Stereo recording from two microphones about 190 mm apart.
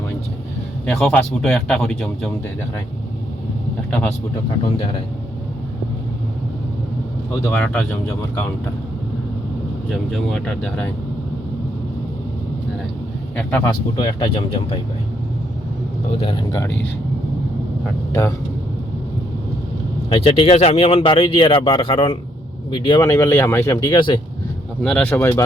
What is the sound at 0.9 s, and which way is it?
Speech, 5° left (ahead or behind).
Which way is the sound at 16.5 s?
15° left (ahead or behind).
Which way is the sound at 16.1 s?
30° left (ahead or behind).